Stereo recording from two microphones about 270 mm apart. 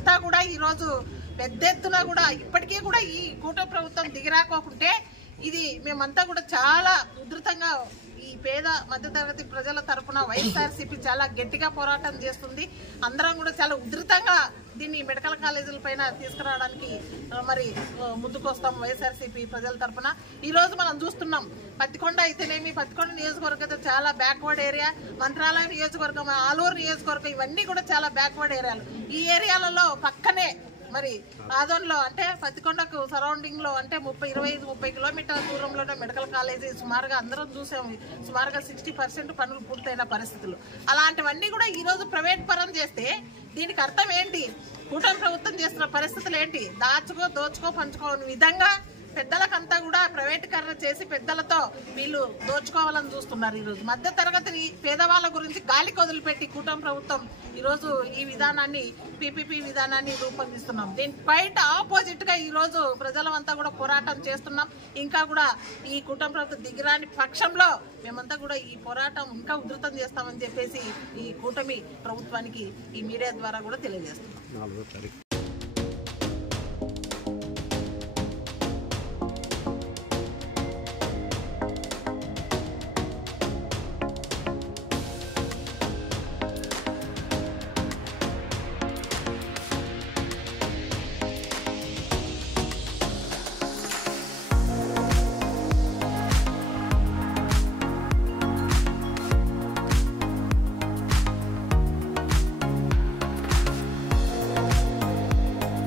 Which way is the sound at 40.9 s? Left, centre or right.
Centre.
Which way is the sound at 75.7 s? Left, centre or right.
Centre.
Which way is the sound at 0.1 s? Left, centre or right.
Centre.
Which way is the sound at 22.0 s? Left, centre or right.
Centre.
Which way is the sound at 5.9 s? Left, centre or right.
Centre.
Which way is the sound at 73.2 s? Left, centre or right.
Centre.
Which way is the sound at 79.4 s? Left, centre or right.
Centre.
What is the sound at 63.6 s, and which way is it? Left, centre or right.
A man's voice, centre.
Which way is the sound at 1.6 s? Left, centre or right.
Centre.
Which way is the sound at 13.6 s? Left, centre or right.
Centre.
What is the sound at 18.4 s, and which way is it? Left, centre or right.
A man's voice, centre.